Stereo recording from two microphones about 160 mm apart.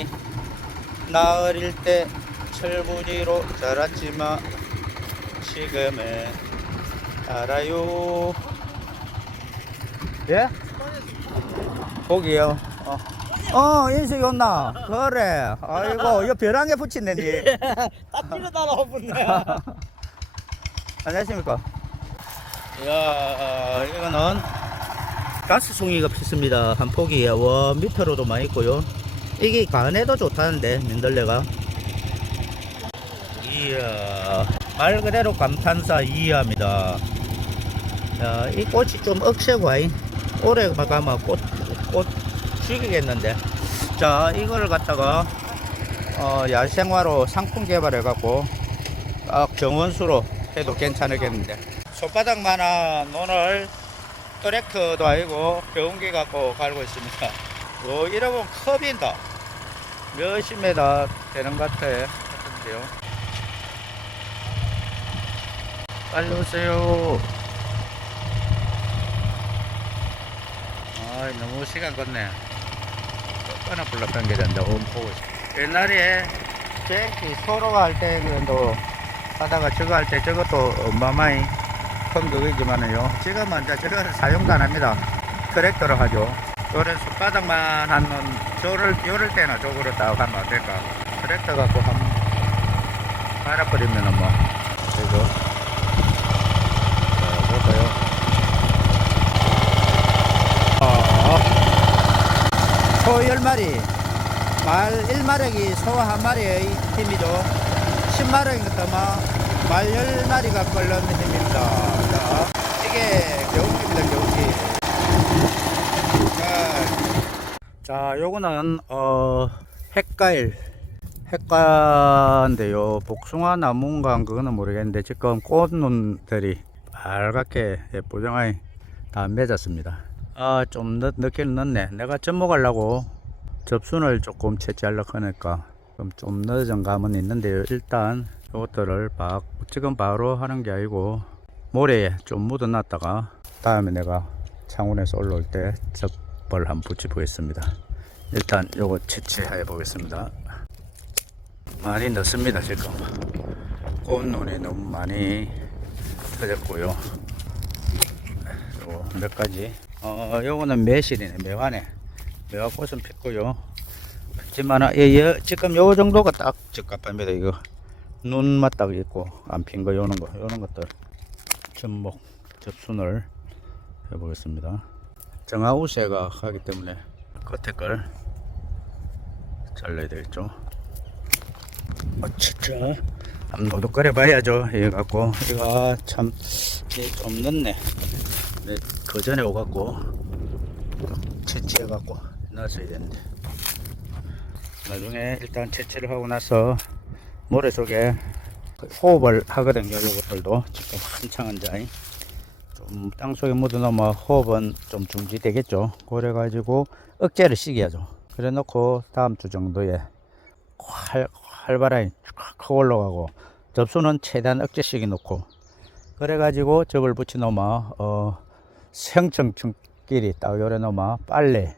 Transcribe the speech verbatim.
나 어릴 때 철부지로 자랐지만 지금은 알아요. 예? 고기요. 어, 어 인식이 온나? 그래. 아이고, 이거 벼랑에 붙이네, 니. 딱 찌르 달아붙네. 안녕하십니까. 이야, 이거는 가스송이가 피습니다. 한 포기에. 와, 밑으로도 많이 있고요. 이게 간에도 좋다는데, 민들레가. 이야, 말 그대로 감탄사 이하입니다. 야, 이 꽃이 좀 억세고잉. 올해 가면 꽃, 꽃 죽이겠는데. 자, 이거를 갖다가, 어, 야생화로 상품 개발해갖고, 딱 정원수로 해도 괜찮겠는데. 손바닥만한 오늘 트랙터도 아니고, 경운기 갖고 갈고 있습니다. 오, 이러면 컵인다. 몇십 메다 되는 것 같아요. 빨리 오세요. 아이, 너무 시간 걷네. 하나 불러당겨야 된다. 오늘 보고 있어. 옛날에 쟁기 소로가 할 때도 하다가 저거 할 때 저것도 어마어마히 큰 그거이지만은요. 지금은 이제 저거는 사용도 안 합니다. 트랙터로 하죠. 요런 손바닥만 하는 저를 요럴 때나 저거로 딱 하면 안 될까. 트랙터 갖고 한번 갈아버리면은 뭐 되죠. 자, 볼까요? 소 열 마리, 말 일 마력이 소 한 마리의 힘이죠. 십 마력인 것도만 말 열 마리가 끓는 힘입니다. 자, 이게 겨우기입니다, 겨우기. 자, 자, 요거는, 어, 핵과일, 핵과인데요. 복숭아 나무인가 그거는 모르겠는데, 지금 꽃눈들이 빨갛게 예쁘정하게 다 맺었습니다. 아, 좀 늦, 늦긴 늦네. 내가 접목하려고 접순을 조금 채취하려고 하니까 좀 늦은 감은 있는데요. 일단 이것들을 막 지금 바로 하는 게 아니고 모래에 좀 묻어 놨다가 다음에 내가 창원에서 올라올 때 접을 한번 붙여 보겠습니다. 일단 요거 채취해 보겠습니다. 많이 늦습니다. 지금 꽃눈이 너무 많이 터졌고요. 요 몇 가지. 어, 요거는 매실이네, 매화네. 매화꽃은 폈고요. 하지만, 예, 예, 지금 요 정도가 딱 적합합니다. 이거. 눈만 딱 있고, 안 핀 거, 요런 거, 요런 것들. 접목, 접순을 해보겠습니다. 정화우세가 하기 때문에 겉에 걸 잘라야 되겠죠. 어차차. 한번 노독거려 봐야죠. 이거 갖고. 이거 참, 좀 늦네. 그 전에 오갖고 채취해갖고 놨어야 되는데 나중에 일단 채취를 하고 나서 모래 속에 호흡을 하거든요. 요것들도 지금 한창 이제 좀 땅속에 묻어놓으면 호흡은 좀 중지되겠죠. 그래가지고 억제를 시켜야죠. 그래 놓고 다음 주 정도에 활, 활발하게 쭉 올라가고 접수는 최대한 억제시켜 놓고 그래가지고 접을 붙여 놓으면 어 생청층끼리 딱 요래 놓으면 빨래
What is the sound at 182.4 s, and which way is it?
Speech, 60° right (ahead or behind).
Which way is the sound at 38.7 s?
20° left (ahead or behind).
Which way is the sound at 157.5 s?
25° right (ahead or behind).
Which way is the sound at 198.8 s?
25° left (ahead or behind).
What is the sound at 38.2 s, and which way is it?
Speech, 5° left (ahead or behind).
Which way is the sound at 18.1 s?
45° right (ahead or behind).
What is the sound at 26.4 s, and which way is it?
Speech, 20° left (ahead or behind).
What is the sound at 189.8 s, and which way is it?
Speech, 15° left (ahead or behind).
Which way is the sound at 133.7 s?
15° right (ahead or behind).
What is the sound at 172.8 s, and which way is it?
Speech, 5° right (ahead or behind).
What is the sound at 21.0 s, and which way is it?
Speech, centre (ahead or behind).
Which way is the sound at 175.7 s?
35° right (ahead or behind).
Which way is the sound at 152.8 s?
Centre (ahead or behind).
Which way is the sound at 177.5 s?
Centre (ahead or behind).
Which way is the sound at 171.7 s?
15° left (ahead or behind).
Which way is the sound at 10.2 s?
20° left (ahead or behind).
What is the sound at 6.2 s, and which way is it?
Vehicle, 75° left (ahead or behind).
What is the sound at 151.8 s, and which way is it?
Speech, 5° right (ahead or behind).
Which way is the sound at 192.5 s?
10° right (ahead or behind).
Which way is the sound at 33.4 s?
15° left (ahead or behind).